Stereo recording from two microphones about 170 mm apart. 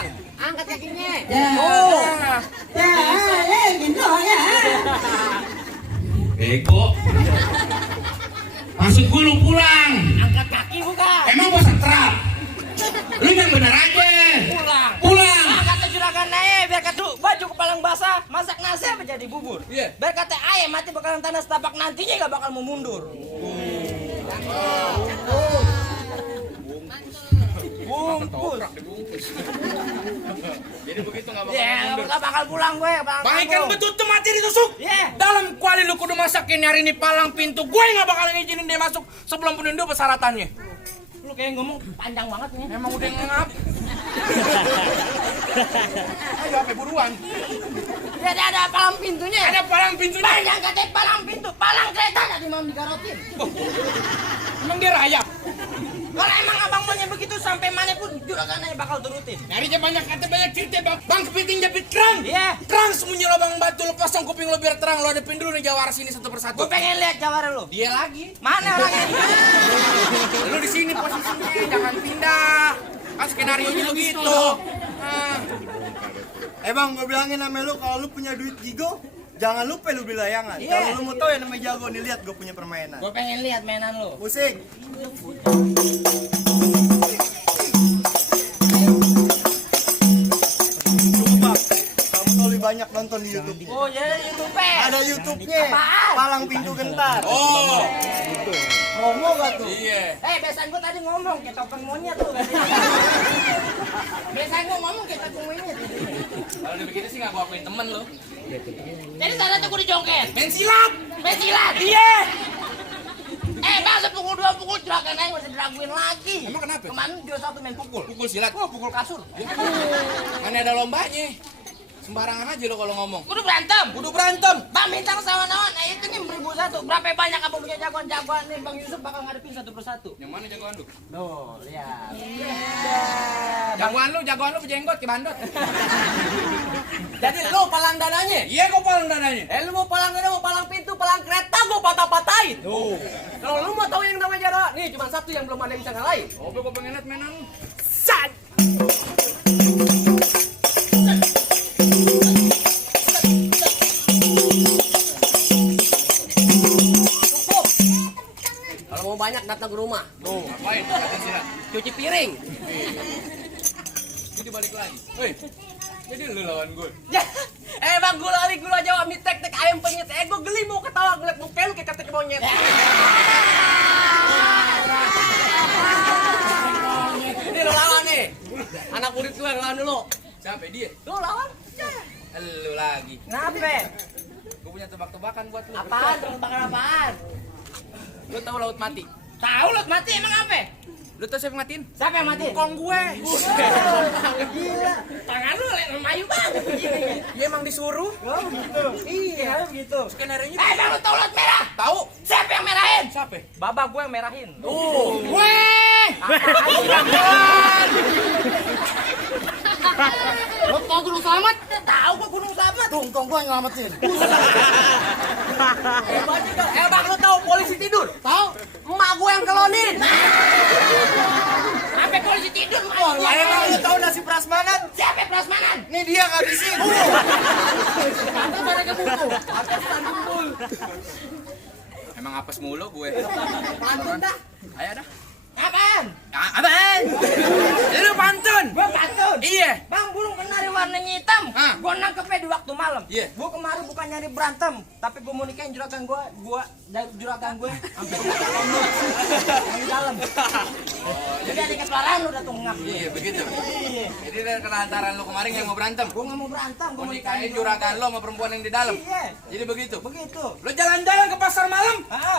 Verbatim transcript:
Angkat kakinya. Ya. Oh. Ya, eh gendong ya. Bego. Maksud gue lu pulang. Angkat kaki bukan. Emang gua sakral. Lu yang bener aja. Pulang. Pulang. Nah, kata juragan naik biar kata baju kepalang basah, masak nasi apa jadi bubur. Iya. Yeah. Biar kata ayam mati bakalan tanah setapak nantinya gak bakal mau mundur. Oh. Oh. Bungkus. Jadi begitu gak bakal yeah, mundur. Gak bakal pulang gue. Baik kan betul tuh mati ditusuk. Yeah. Dalam kuali lu kudu masakin hari ini palang pintu. Gue gak bakal ngizinin dia masuk sebelum penundu persyaratannya. Lu kayak ngomong panjang banget nih. Emang udah ngap. Ayo apa buruan. Ya ada palang pintunya. Ada palang pintunya. Banyak katanya palang pintu, palang kereta tadi mau digarotin. Oh. Emang dia rayap. Kalau emang abang maunya begitu sampai mana pun juragan aja bakal turutin. Nyarinya banyak kata banyak cerita bang. Bang kepiting jepit kerang. Iya. Yeah. Kerang sembunyi lubang batu lu pasang kuping lu biar terang. Lu hadapin dulu nih jawara sini satu persatu. Gue pengen lihat jawara lu. Dia lagi. Mana orangnya? Lu di sini posisinya jangan pindah. Kan skenario-nya lu gitu. Nah. Eh bang, gue bilangin sama lu kalau lu punya duit gigo, jangan lupa lu beli layangan. Yeah. Kalau lu mau tahu ya namanya jago nih, lihat gue punya permainan. Gue pengen lihat mainan lu. Musik. Coba, kamu tuh lebih banyak nonton di YouTube. Oh ya YouTube. Ada YouTube-nya. Palang pintu gentar. Oh. Gitu. Ngomong gak tuh? Iya. Eh, biasanya gue tadi ngomong kayak topeng monyet tuh. Biasanya gue ngomong kayak topeng monyet. Kalau udah begitu sih gak gue akuin temen lo. Jadi tadi tuh gue dijongket. Main silat. Main silat. Iya. Eh, masa pukul dua pukul juragan aja masih diraguin lagi. Emang kenapa? Kemarin jual satu main pukul. Pukul silat. Oh, pukul kasur. Mana ada lombanya. Sembarangan aja lo kalau ngomong. Kudu berantem. Kudu berantem. Bang bintang sama nawan. Nah itu nih beribu satu. Berapa banyak apa punya jagoan-jagoan nih Bang Yusuf bakal ngadepin satu persatu. Yang mana jagoan lu? Tuh, lihat. Yeah. Jagoan lu, jagoan lu berjenggot ke bandot. Jadi lu palang dananya? Iya, gua palang dananya. Eh lu mau palang dana, mau palang pintu, palang kereta gua patah-patahin. Tuh. Kalau lu mau tahu yang namanya jarak, nih cuma satu yang belum ada yang bisa ngalahin. Oh, gua pengen lihat mainan lu. Sat. Banyak datang ke rumah. Tuh, ngapain? Cuci piring. Jadi balik lagi. Woi. Jadi lu lawan gue. Ya. Eh bang, gue lari gue jawab nih tek-tek ayam penyet. Eh gue geli mau ketawa ngeliat muka lu kayak kata monyet. Ini lu lawan nih. Anak murid gue ngelawan dulu. Siapa dia? Lu lawan. Lu lagi. Kenapa? Gue punya tebak-tebakan buat lu. Apaan? Tebakan apaan? Lu tahu laut mati? Tahu laut mati emang apa? Lu tahu siapa yang matiin? Siapa yang matiin? Kong gue. Gila. Tangan lu lemayu banget begini. Ya emang disuruh. Oh gitu. Iya begitu. Skenario-nya. Eh, bang lu tahu laut merah? Tahu. Siapa yang merahin? Siapa? Baba gue yang merahin. Tuh. Gue. Lu tahu Gunung Slamet? Tahu gua Gunung Slamet. Tuh, kong gua yang ngelamatin. Eh, bang lu tahu polisi tidur? Tahu. Emak gua yang kelonin. Sampai polisi tidur. Wah, emang lu tahu nasi prasmanan? Siapa prasmanan? Nih dia ngabisin. Apa pada kebuku? Apa sandul? Emang apes mulu gue. Pantun dah. Ayo dah. Apaan? Apaan? Lu pantun? Gua pantun? Iya. Bang, burung kenari warnanya hitam. Hah? Gua nangkepnya di waktu malam. Iya. Gua kemarin bukan nyari berantem, tapi gua mau nikahin juragan gua, gua juragan gue sampai di dalam. Oh, jadi ada kesalahan lu udah tunggak. Iya, begitu. Iya. Jadi dari kelantaran lu kemarin yang mau berantem. Gua enggak mau berantem, gua mau nikahin juragan lu sama perempuan yang di dalam. Iya. Jadi begitu. Begitu. Lu jalan-jalan ke pasar malam? Heeh.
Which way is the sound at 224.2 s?
10° left (ahead or behind).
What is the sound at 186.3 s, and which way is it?
A woman's voice, 40° left (ahead or behind).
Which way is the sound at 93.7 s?
5° left (ahead or behind).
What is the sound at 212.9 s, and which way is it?
Speech, 15° right (ahead or behind).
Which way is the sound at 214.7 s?
40° left (ahead or behind).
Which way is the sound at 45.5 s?
40° left (ahead or behind).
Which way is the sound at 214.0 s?
40° left (ahead or behind).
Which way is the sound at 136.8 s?
55° left (ahead or behind).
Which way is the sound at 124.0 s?
25° right (ahead or behind).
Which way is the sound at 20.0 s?
15° right (ahead or behind).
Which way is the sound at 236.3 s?
20° right (ahead or behind).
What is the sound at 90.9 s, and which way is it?
Music, 60° left (ahead or behind).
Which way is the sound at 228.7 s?
5° right (ahead or behind).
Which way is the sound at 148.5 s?
55° left (ahead or behind).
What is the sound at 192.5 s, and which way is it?
Speech, 15° right (ahead or behind).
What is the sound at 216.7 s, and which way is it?
Chatter, 30° left (ahead or behind).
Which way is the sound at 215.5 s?
15° left (ahead or behind).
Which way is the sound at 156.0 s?
55° left (ahead or behind).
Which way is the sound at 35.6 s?
10° right (ahead or behind).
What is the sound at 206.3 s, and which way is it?
Speech, 20° left (ahead or behind).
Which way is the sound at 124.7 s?
25° left (ahead or behind).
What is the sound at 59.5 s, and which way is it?
Speech, 40° right (ahead or behind).